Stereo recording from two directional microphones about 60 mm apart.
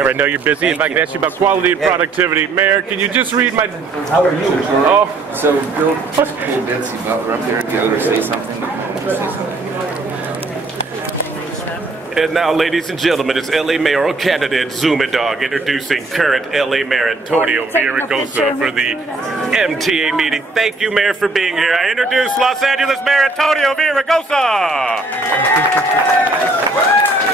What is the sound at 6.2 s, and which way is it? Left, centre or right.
A man's voice, right.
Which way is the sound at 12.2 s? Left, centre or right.
Centre.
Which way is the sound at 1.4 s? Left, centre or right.
Right.